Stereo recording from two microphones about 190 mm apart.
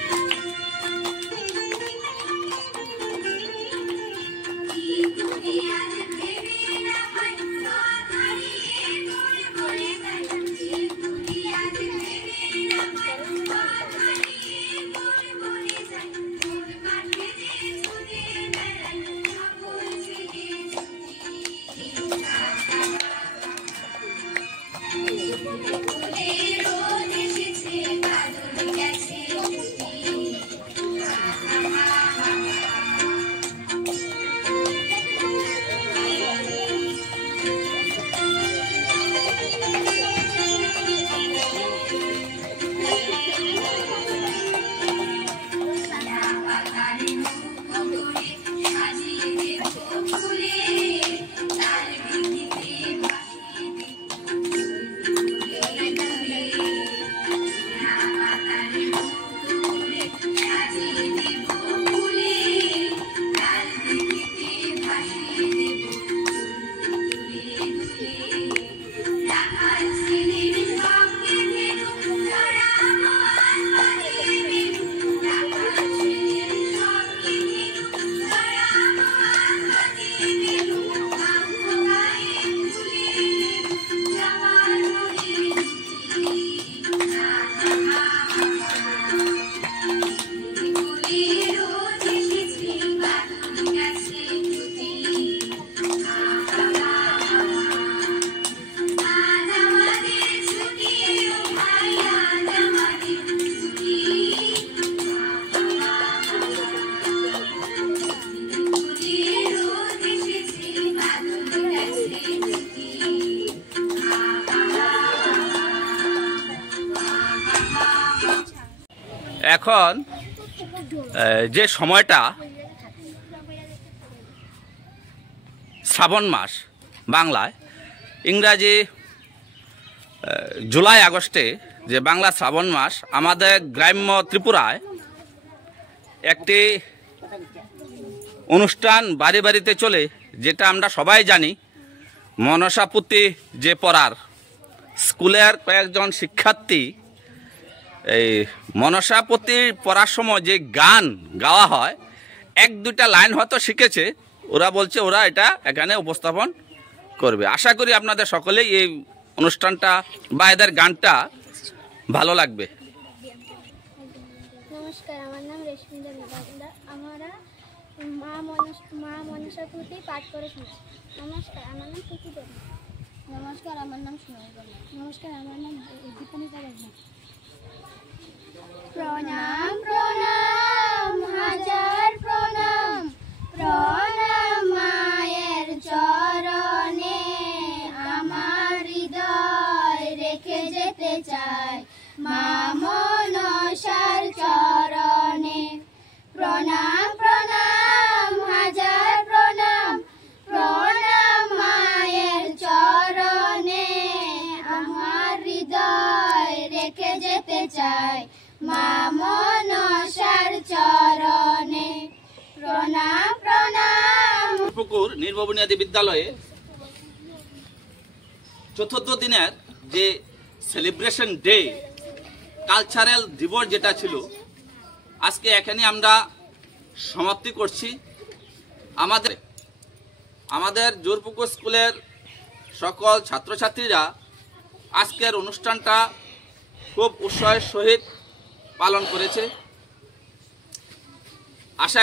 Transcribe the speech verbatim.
এখন যে সময়টা শ্রাবণ মাস বাংলায়, ইংরাজি জুলাই আগস্টে যে বাংলা শ্রাবণ মাস, আমাদের গ্রাম্য ত্রিপুরায় একটি অনুষ্ঠান বাড়ি বাড়িতে চলে, যেটা আমরা সবাই জানি, মনসাপুতি যে পড়ার স্কুলের কয়েকজন শিক্ষার্থী এই মনসাপতি পড়ার সময় যে গান গাওয়া হয়, এক দুটা লাইন হয়তো শিখেছে, ওরা বলছে ওরা এটা এখানে উপস্থাপন করবে। আশা করি আপনাদের সকলেই এই অনুষ্ঠানটা বা এদের গানটা ভালো লাগবে। নমস্কার, আমার নাম রেশমিতা মজুমদার। আমরা মা মা মনসাপুতি পাঠ করে শুনছি। নমস্কার, আমার নাম প্রীতি দেবী। নমস্কার, আমার নাম সুমন। নমস্কার, আমার নাম দীপানি দেবী। প্রণাম প্রণাম হাজার প্রণাম, প্রণাম মায়ের চরণে, আমার হৃদয় রেখে যেতে চাই মা মনসার চরণে। প্রণাম প্রণাম হাজার প্রণাম, প্রণাম মায়ের চরণে, আমার হৃদয় রেখে যেতে চাই মা মনসার চরণে। প্রণাম প্রণাম। পুকুর নির্মবুনিয়াদী বিদ্যালয়ে চতুর্থ দিনের যে সেলিব্রেশন ডে, কালচারাল দিবস যেটা ছিল, আজকে এখানে আমরা সমাপ্তি করছি। আমাদের আমাদের জোরপুকুর স্কুলের সকল ছাত্রছাত্রীরা আজকের অনুষ্ঠানটা খুব উৎসাহের সহিত পালন করেছে। আশা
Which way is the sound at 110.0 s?
35° left (ahead or behind).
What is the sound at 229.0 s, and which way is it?
A man's voice, 5° left (ahead or behind).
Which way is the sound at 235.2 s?
10° left (ahead or behind).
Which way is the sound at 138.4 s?
5° right (ahead or behind).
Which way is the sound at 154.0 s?
5° left (ahead or behind).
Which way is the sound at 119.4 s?
5° left (ahead or behind).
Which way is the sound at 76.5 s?
35° left (ahead or behind).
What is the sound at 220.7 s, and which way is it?
A man's voice, 5° left (ahead or behind).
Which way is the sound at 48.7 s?
40° left (ahead or behind).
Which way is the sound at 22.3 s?
40° left (ahead or behind).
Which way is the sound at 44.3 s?
40° left (ahead or behind).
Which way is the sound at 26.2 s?
40° left (ahead or behind).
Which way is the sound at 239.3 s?
30° left (ahead or behind).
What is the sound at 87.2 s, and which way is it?
Music, 35° left (ahead or behind).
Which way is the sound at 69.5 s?
35° left (ahead or behind).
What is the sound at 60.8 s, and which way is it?
Music, 35° left (ahead or behind).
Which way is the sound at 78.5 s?
35° left (ahead or behind).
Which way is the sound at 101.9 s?
35° left (ahead or behind).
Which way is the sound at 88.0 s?
35° left (ahead or behind).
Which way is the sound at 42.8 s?
40° left (ahead or behind).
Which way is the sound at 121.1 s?
5° left (ahead or behind).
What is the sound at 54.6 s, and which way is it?
Music, 40° left (ahead or behind).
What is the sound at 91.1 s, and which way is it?
Music, 35° left (ahead or behind).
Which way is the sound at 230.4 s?
5° left (ahead or behind).